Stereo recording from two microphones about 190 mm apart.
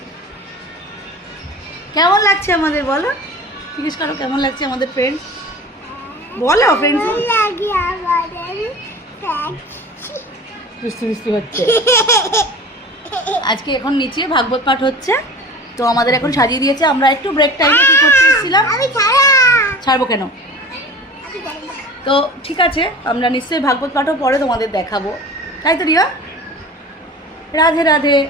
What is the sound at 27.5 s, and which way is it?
A woman's voice, 20° left (ahead or behind).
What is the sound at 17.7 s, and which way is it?
A child's voice, 10° left (ahead or behind).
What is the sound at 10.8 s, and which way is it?
A child's voice, 15° left (ahead or behind).